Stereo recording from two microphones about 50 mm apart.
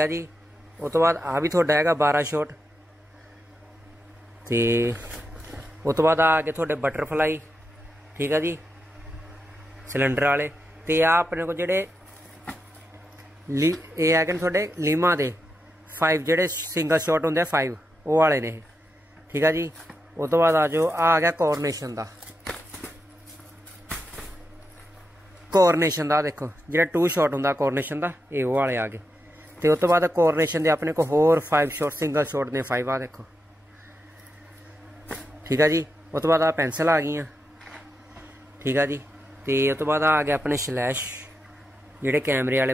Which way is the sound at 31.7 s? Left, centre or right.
Right.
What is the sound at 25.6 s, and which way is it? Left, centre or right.
A man's voice, right.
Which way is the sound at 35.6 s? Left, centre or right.
Right.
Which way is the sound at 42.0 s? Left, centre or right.
Right.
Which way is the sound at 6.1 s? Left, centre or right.
Right.